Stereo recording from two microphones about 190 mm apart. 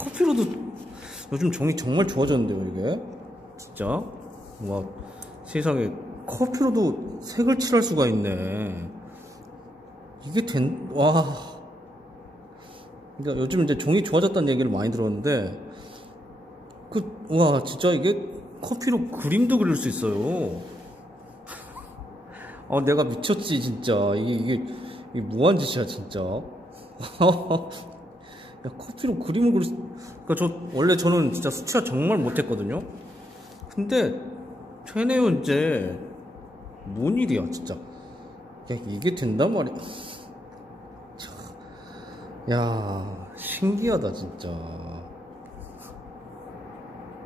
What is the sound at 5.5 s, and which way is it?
A woman's voice, 5° right (ahead or behind).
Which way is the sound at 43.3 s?
10° right (ahead or behind).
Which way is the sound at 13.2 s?
25° right (ahead or behind).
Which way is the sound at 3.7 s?
10° right (ahead or behind).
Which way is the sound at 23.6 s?
25° right (ahead or behind).